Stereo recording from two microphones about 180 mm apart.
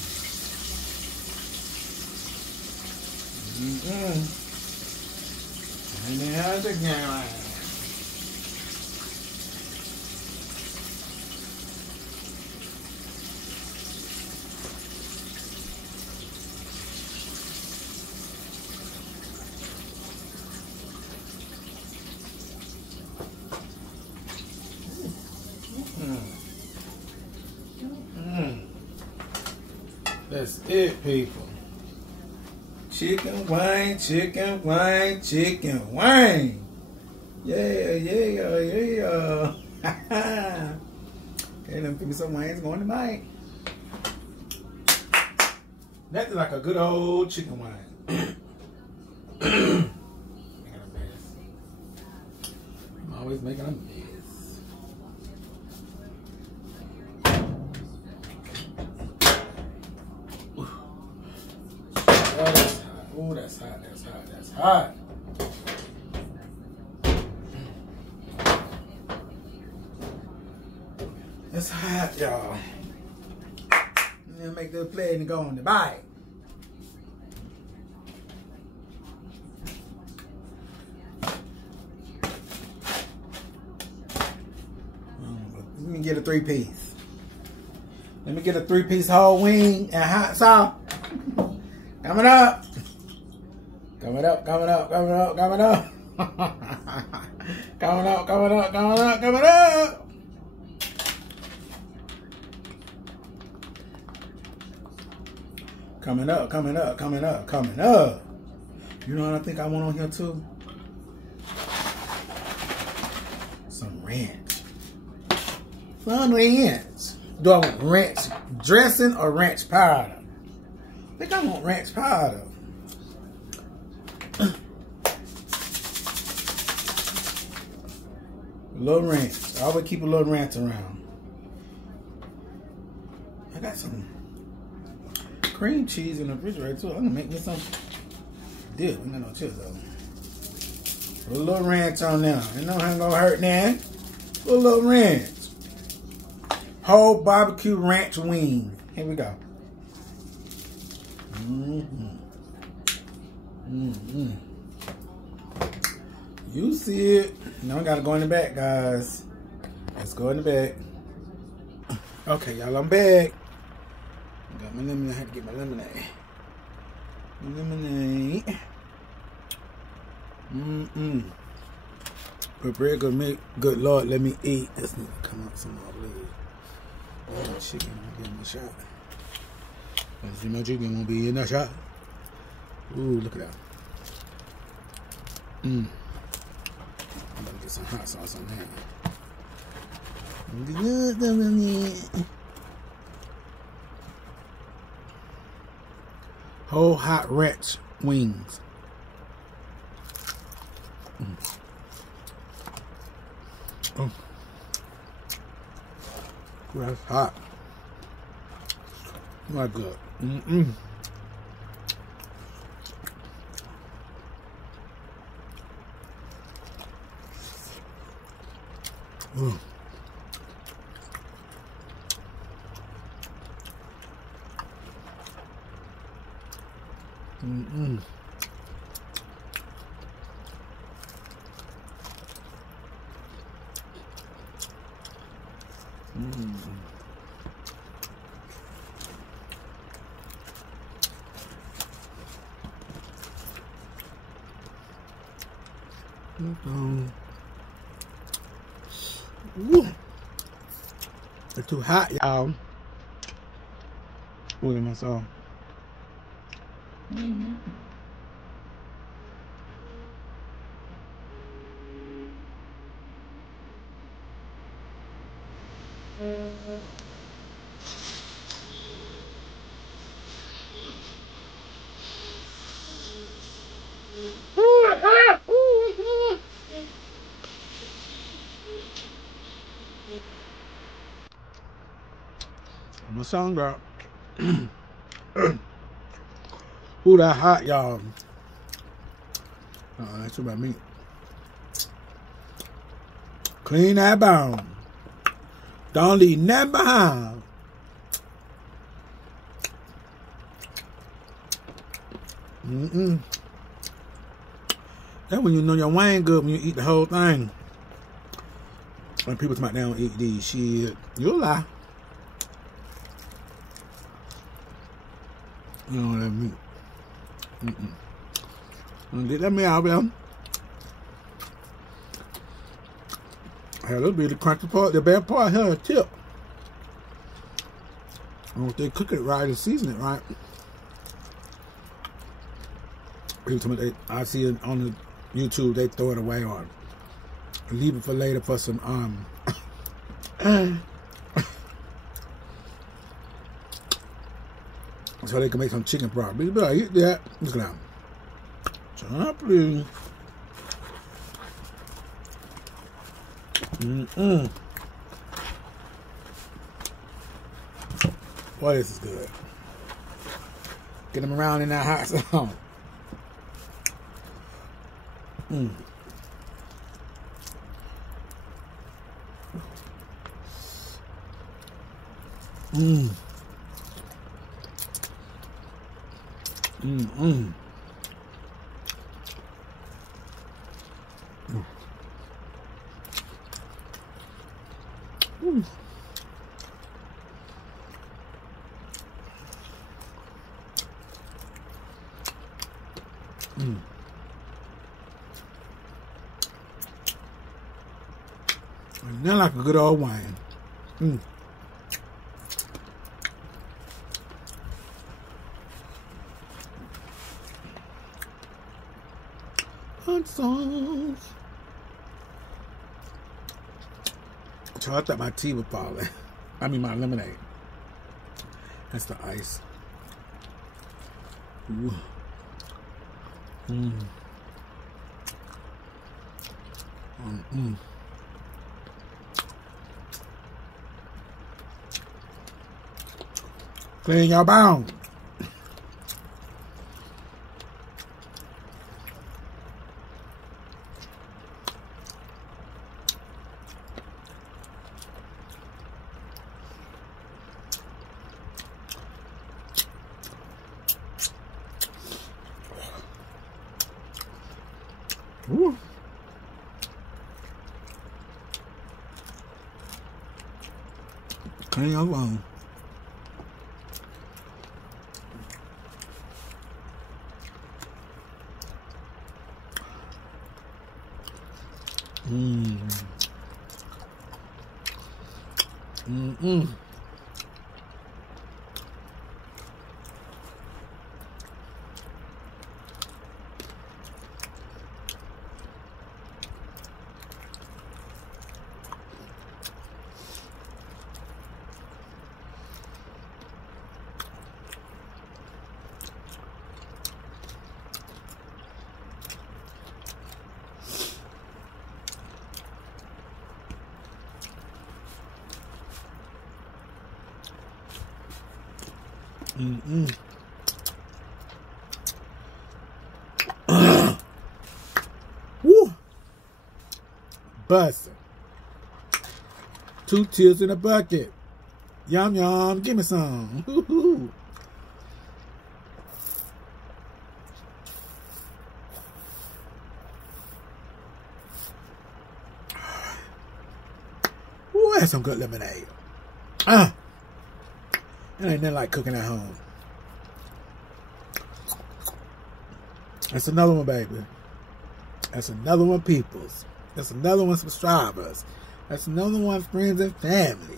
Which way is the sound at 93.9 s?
15° right (ahead or behind).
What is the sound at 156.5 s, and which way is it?
Speech, 15° right (ahead or behind).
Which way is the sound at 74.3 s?
15° right (ahead or behind).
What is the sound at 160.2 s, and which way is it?
Speech, 15° right (ahead or behind).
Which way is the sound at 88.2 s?
15° right (ahead or behind).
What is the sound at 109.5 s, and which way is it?
Speech, 15° right (ahead or behind).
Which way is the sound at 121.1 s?
15° right (ahead or behind).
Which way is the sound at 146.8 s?
15° right (ahead or behind).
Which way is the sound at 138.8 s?
15° right (ahead or behind).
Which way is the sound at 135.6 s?
10° right (ahead or behind).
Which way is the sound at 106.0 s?
15° right (ahead or behind).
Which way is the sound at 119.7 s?
10° right (ahead or behind).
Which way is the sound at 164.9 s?
20° right (ahead or behind).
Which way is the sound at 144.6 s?
15° right (ahead or behind).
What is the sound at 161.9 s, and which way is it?
Speech, 20° right (ahead or behind).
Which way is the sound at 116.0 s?
15° right (ahead or behind).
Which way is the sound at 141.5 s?
15° right (ahead or behind).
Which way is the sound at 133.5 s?
10° right (ahead or behind).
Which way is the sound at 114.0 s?
15° right (ahead or behind).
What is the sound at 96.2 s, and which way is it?
Chuckle, 10° right (ahead or behind).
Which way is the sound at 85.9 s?
15° right (ahead or behind).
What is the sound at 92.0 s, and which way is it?
Speech, 15° right (ahead or behind).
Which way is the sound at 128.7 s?
15° right (ahead or behind).